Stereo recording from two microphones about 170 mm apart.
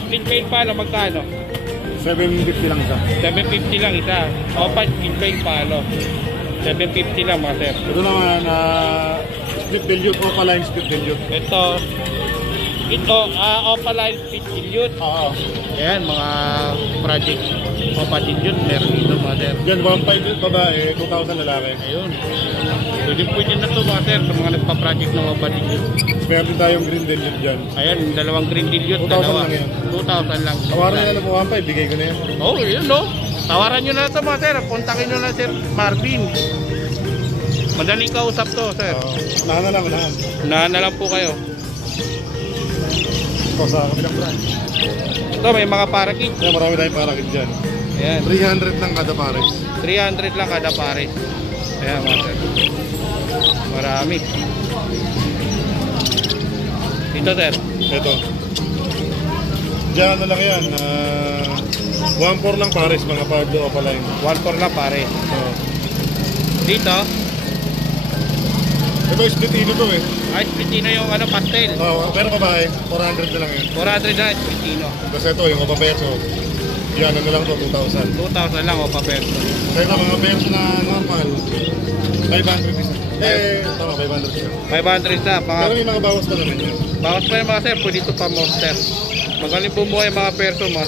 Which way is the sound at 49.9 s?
Centre (ahead or behind).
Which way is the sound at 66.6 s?
Centre (ahead or behind).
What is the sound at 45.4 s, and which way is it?
Speech, 10° right (ahead or behind).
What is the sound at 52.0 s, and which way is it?
Speech, centre (ahead or behind).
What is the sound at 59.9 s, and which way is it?
Speech, 40° right (ahead or behind).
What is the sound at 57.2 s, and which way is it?
Speech, 10° right (ahead or behind).